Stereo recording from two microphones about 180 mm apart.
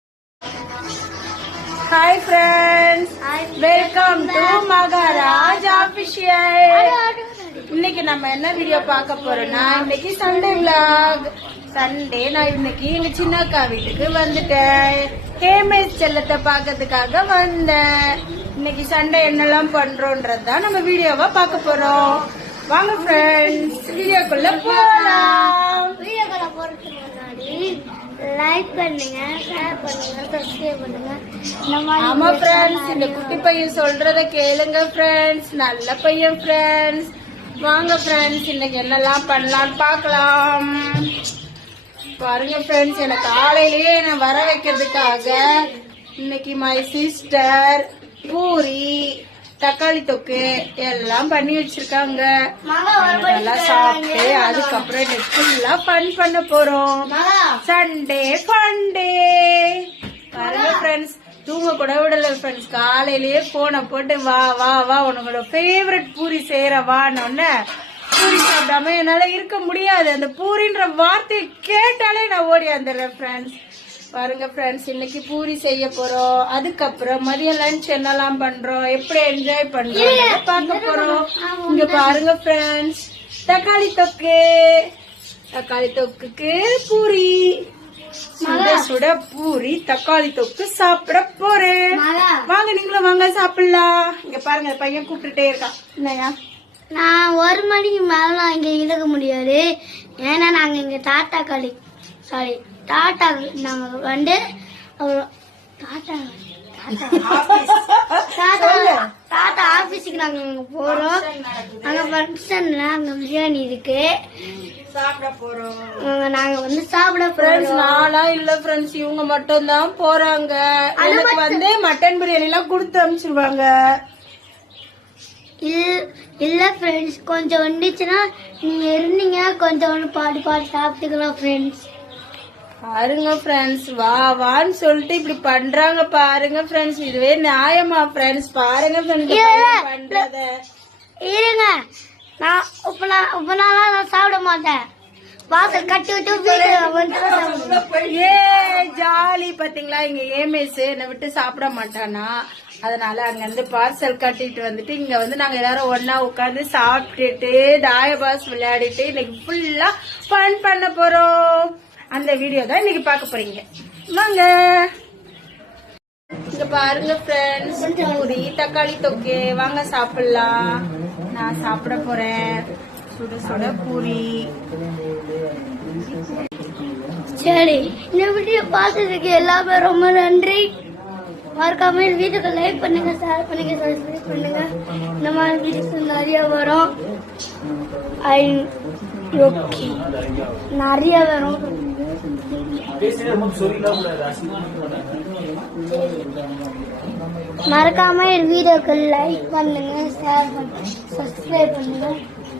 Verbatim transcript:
Hi friends, welcome to Magaraj Official. இன்னைக்கு நம்ம என்ன வீடியோ பார்க்க போறோம்னா, இன்னைக்கு சண்டே vlog. சண்டே நான் இன்னைக்கு எங்க சின்னக்கா வீட்டுக்கு வந்துட்டேன். ஹேமேஷ் செல்லத்தை பார்க்கிறதுக்காக வந்தேன். இன்னைக்கு சண்டே என்னெல்லாம் பண்றோம்ன்றதான் நம்ம வீடியோவா பார்க்க போறோம். வாங்க ஃப்ரெண்ட்ஸ், வீடியோக்குள்ள போலாம். வீடியோக்குள்ள போறதுக்கு முன்னாடி லைக் பண்ணுங்க, ஷேர் பண்ணுங்க, சப்ஸ்கிரைப் பண்ணுங்க. ஆமா ஃப்ரெண்ட்ஸ், இந்த குட்டி பையன் சொல்றத கேளுங்க ஃப்ரெண்ட்ஸ். நல்ல பையன் ஃப்ரெண்ட்ஸ். வாங்க ஃப்ரெண்ட்ஸ், இன்னைக்கு என்னெல்லாம் பண்ணலாம்னு பார்க்கலாம். பாருங்க ஃப்ரெண்ட்ஸ், எனக்கு காலையிலேயே என்ன வர வைக்கிறதுக்காக இன்னைக்கு மை சிஸ்டர் பூரி தக்காளி தொக்கு எல்லாம் பண்ணி வச்சிருக்காங்க. எல்லாம் சாப்பிட்டு அதுக்கப்புறம் இன்னைக்கு ஃபுல்லா ஃபன் பண்ண போறோம். சண்டே ஃபன் டே. பாருங்க ஃப்ரெண்ட்ஸ், தூங்க கூட விடல ஃப்ரெண்ட்ஸ். காலையிலேயே போனை போட்டு வா வா வா உனோட ஃபேவரட் பூரி செய்யற வான்னு பூரி சாப்பிடாம என்னால இருக்க முடியாது. அந்த பூரின்ற வார்த்தையை கேட்டாலே நான் ஓடி வந்துடுறேன் ஃப்ரெண்ட்ஸ். பாருங்க ஃப்ரெண்ட்ஸ், இன்னைக்கு பூரி செய்ய போறோம். அதுக்கப்புறம் மதியம் லஞ்ச் என்னெல்லாம் பண்றோம், எப்படி என்ஜாய் பண்றோம் பார்க்க போறோம். இங்க பாருங்க ஃப்ரெண்ட்ஸ், தக்காளி தொக்கு. தக்காளி தொக்குக்கு பூரி, சுட சுட பூரி தக்காளி தொக்கு சாப்பிட போறேன். வாங்க நீங்களும் வாங்க சாப்பிடலாம். இங்க பாருங்க, பையன் கூப்பிட்டுட்டே இருக்கான். என்னையா, நான் ஒரு மணிக்கு மேல இங்க இழுக்க முடியாது. ஏன்னா நாங்க இங்க டாட்டா களி சாரி டாட்டா நாங்க வந்து டாட்டா டாட்டா ஆபீஸுக்கு நாங்க அங்க போறோம். அங்க ஃபங்க்ஷன்ல அங்க பிரியாணி இருக்கு, சாப்பிட போறோம். நாங்க வந்து சாப்பிட போறோம். நாளா இல்ல ஃப்ரெண்ட்ஸ், இவங்க மட்டும் தான் போறாங்க. எனக்கு வந்து மட்டன் பிரியாணி எல்லாம் கொடுத்து அனுப்பிச்சிருவாங்க. இல்ல ஃப்ரெண்ட்ஸ், கொஞ்சம் வந்துச்சுன்னா நீங்க இருந்தீங்க, கொஞ்சம் ஒன்று பாடி பாடி சாப்பிட்டுக்கலாம் ஃப்ரெண்ட்ஸ். பாருங்க ஃப்ரெண்ட்ஸ், வா வான்னு சொல்லிட்டு இப்படி பண்றாங்க பாருங்க ஃப்ரெண்ட்ஸ். இதுவே நியாயமா ஃப்ரெண்ட்ஸ்? பாருங்க பண்றத. இருங்க, நான் உப்பு உப்பு நாளா நான் சாப்பிட மாட்டேன். வாசல் கட்டி விட்டு ஏ ஜாலி. பாத்தீங்களா, இங்க ஏமேஸ் என்னை விட்டு சாப்பிட மாட்டானா, அதனால அங்க இருந்து பார்சல் கட்டிட்டு வந்துட்டு இங்க வந்து நாங்க எல்லாரும் ஒன்னா உட்காந்து சாப்பிட்டுட்டு தாயபாஸ் விளையாடிட்டு இன்னைக்கு ஃபுல்லா ஃபன் பண்ண போறோம். அந்த வீடியோ தான் இன்னைக்கு பார்க்க போறீங்க. வாங்க. இங்க பாருங்க ஃப்ரெண்ட்ஸ், பூரி தக்காளி தொக்கு. வாங்க சாப்பிடலாம். நான் சாப்பிட போறேன் சுட சுட பூரி. சரி, இந்த வீடியோ பார்த்ததுக்கு எல்லாமே ரொம்ப நன்றி. மறக்காம வீட்டுக்கு லைக் பண்ணுங்க, ஷேர் பண்ணுங்க, சப்ஸ்கிரைப் பண்ணுங்க. இந்த மாதிரி வீடியோஸ் நிறைய வரும். ஐ ஓகே நிறைய வரும். மறக்காம வீடியோக்கு லைக் பண்ணுங்க, ஷேர் பண்ணுங்க, சப்ஸ்கிரைப் பண்ணுங்க.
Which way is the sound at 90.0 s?
15° right (ahead or behind).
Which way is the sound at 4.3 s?
Centre (ahead or behind).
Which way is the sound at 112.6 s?
Centre (ahead or behind).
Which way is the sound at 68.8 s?
15° right (ahead or behind).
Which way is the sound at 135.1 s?
15° right (ahead or behind).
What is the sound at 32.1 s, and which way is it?
A woman's voice, 20° right (ahead or behind).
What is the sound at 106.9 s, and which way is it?
Speech, 25° right (ahead or behind).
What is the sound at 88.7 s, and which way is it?
A woman's voice, centre (ahead or behind).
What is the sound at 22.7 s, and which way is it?
A woman's voice, 15° right (ahead or behind).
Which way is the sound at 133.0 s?
20° right (ahead or behind).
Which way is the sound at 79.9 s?
5° left (ahead or behind).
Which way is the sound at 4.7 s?
10° right (ahead or behind).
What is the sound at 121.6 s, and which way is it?
A woman's voice, 25° right (ahead or behind).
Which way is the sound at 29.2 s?
Centre (ahead or behind).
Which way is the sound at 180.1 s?
Centre (ahead or behind).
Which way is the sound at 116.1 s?
Centre (ahead or behind).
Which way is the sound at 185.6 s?
15° left (ahead or behind).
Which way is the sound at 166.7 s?
Centre (ahead or behind).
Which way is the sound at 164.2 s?
10° right (ahead or behind).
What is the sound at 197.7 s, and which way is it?
A woman's voice, centre (ahead or behind).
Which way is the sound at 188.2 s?
5° left (ahead or behind).